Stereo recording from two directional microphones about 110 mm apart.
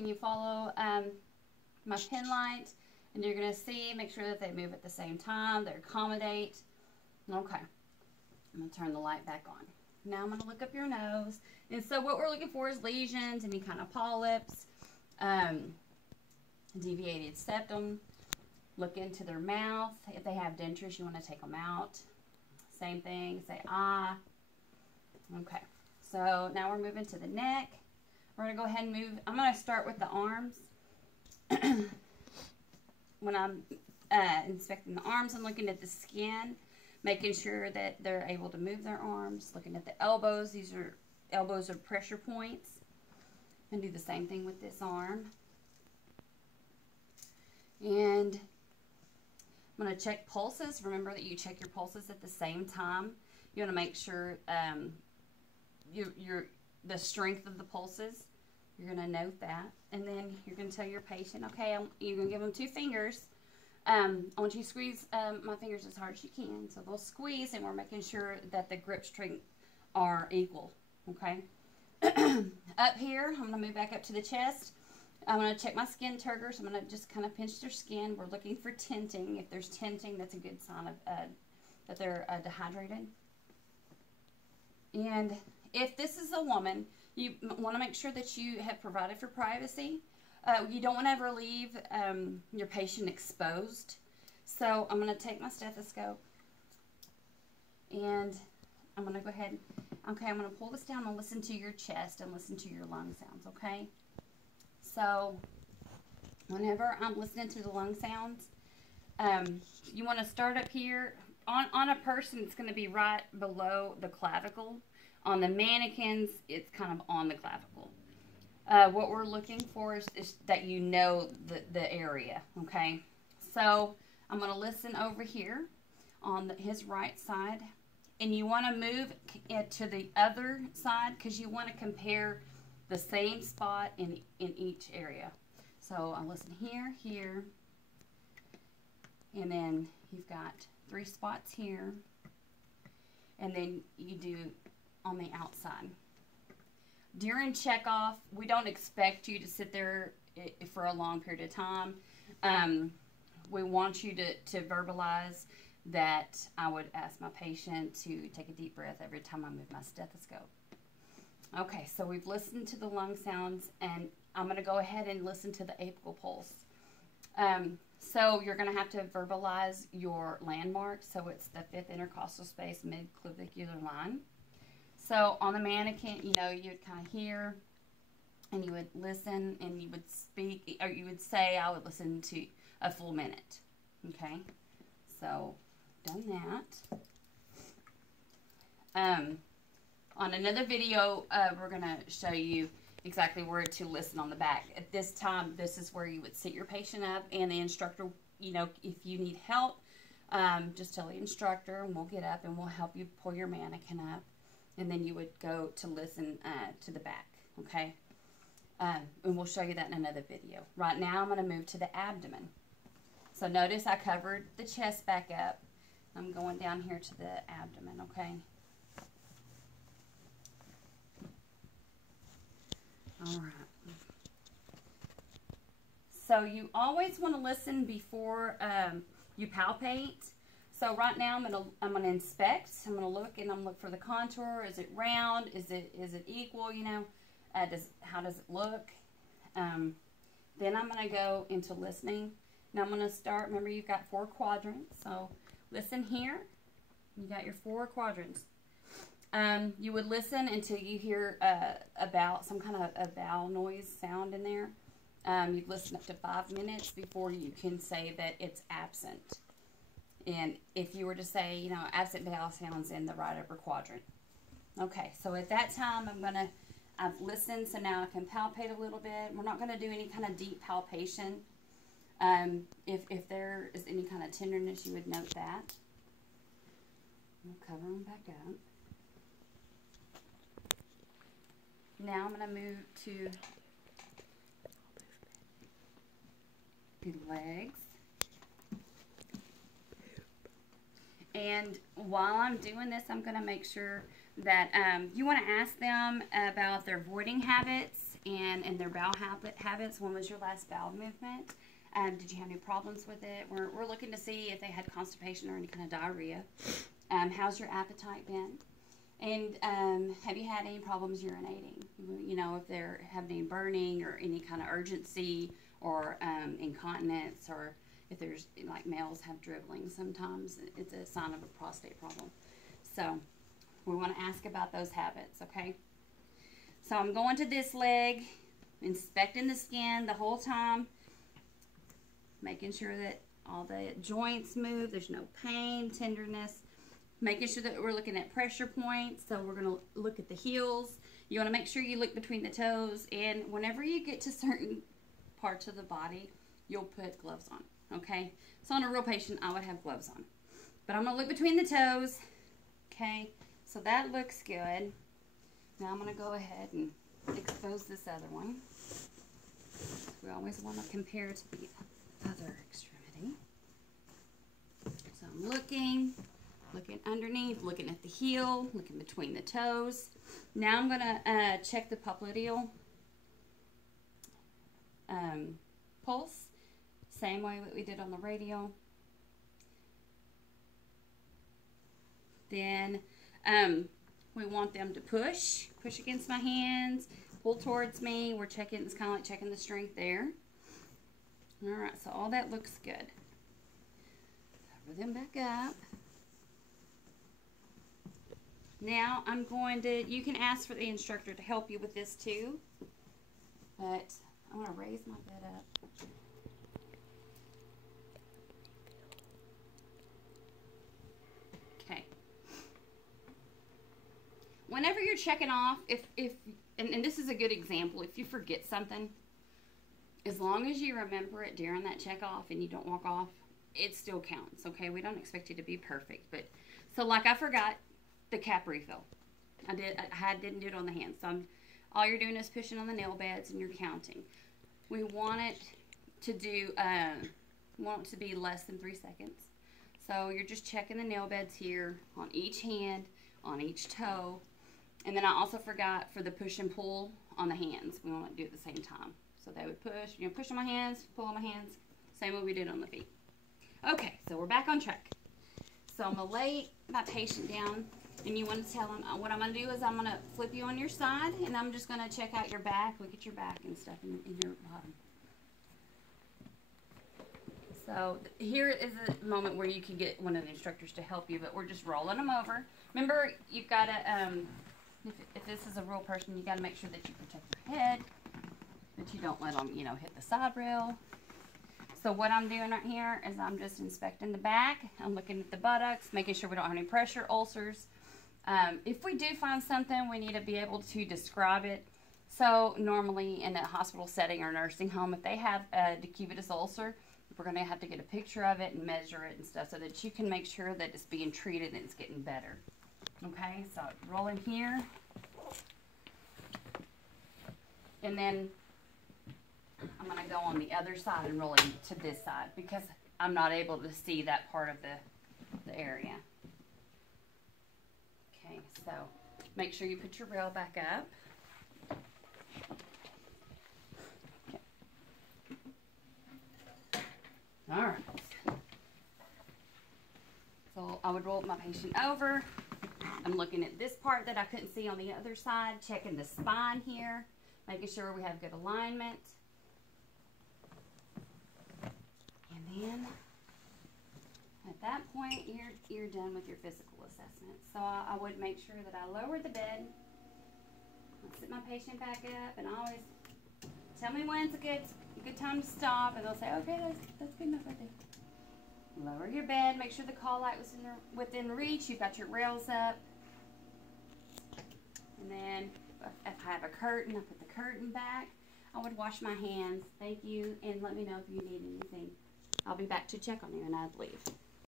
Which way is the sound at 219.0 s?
Centre (ahead or behind).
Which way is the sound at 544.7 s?
5° left (ahead or behind).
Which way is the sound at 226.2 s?
15° right (ahead or behind).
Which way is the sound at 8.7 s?
5° left (ahead or behind).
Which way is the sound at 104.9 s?
15° right (ahead or behind).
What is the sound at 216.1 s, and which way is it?
A woman's voice, 5° right (ahead or behind).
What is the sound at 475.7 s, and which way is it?
Speech, 15° right (ahead or behind).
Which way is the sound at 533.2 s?
5° left (ahead or behind).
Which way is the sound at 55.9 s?
5° right (ahead or behind).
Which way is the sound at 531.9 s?
Centre (ahead or behind).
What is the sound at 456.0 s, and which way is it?
A woman's voice, 5° left (ahead or behind).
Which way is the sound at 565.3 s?
10° left (ahead or behind).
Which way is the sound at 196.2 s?
10° right (ahead or behind).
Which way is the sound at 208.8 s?
15° right (ahead or behind).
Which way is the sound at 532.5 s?
15° right (ahead or behind).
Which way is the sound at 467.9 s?
20° right (ahead or behind).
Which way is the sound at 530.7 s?
5° left (ahead or behind).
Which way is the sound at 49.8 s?
5° right (ahead or behind).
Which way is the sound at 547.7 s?
10° left (ahead or behind).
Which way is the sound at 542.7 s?
15° left (ahead or behind).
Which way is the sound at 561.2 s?
10° left (ahead or behind).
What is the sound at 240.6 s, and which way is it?
A woman's voice, 25° right (ahead or behind).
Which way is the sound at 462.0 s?
5° right (ahead or behind).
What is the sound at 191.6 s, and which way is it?
A woman's voice, 5° left (ahead or behind).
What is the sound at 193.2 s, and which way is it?
Speech, 15° right (ahead or behind).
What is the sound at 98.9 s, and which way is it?
A woman's voice, 5° left (ahead or behind).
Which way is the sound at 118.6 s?
10° right (ahead or behind).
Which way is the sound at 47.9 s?
Centre (ahead or behind).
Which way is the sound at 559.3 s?
15° left (ahead or behind).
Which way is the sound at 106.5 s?
5° right (ahead or behind).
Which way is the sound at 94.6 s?
5° right (ahead or behind).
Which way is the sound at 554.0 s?
15° left (ahead or behind).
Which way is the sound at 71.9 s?
5° right (ahead or behind).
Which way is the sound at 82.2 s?
5° right (ahead or behind).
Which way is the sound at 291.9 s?
10° right (ahead or behind).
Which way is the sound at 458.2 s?
5° left (ahead or behind).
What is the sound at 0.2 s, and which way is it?
A woman's voice, centre (ahead or behind).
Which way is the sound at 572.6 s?
20° left (ahead or behind).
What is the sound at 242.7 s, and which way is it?
A woman's voice, 15° right (ahead or behind).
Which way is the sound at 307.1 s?
5° right (ahead or behind).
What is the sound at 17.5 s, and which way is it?
A woman's voice, 5° right (ahead or behind).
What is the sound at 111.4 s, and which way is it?
A woman's voice, 10° right (ahead or behind).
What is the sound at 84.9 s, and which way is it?
A woman's voice, 10° left (ahead or behind).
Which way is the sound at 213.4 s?
10° right (ahead or behind).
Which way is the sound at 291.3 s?
20° right (ahead or behind).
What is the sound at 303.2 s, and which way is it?
Speech, 10° right (ahead or behind).